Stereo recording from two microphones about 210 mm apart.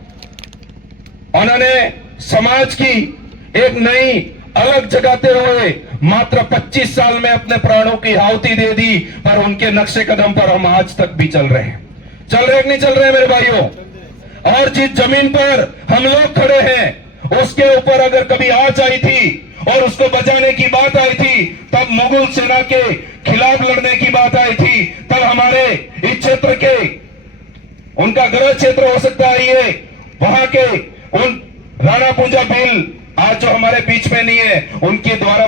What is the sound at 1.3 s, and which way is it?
A man's voice, 50° left (ahead or behind).